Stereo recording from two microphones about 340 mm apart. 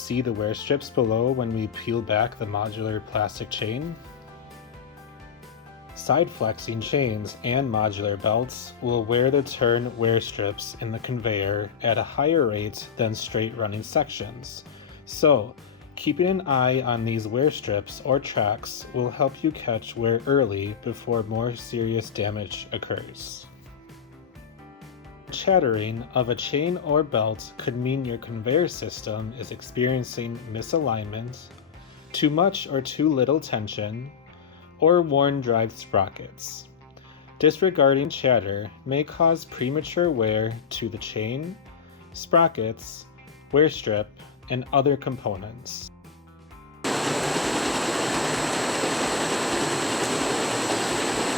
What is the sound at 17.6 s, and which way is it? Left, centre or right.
Speech, centre.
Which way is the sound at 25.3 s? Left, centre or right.
Centre.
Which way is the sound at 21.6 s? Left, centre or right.
Centre.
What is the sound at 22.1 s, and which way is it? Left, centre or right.
Speech, centre.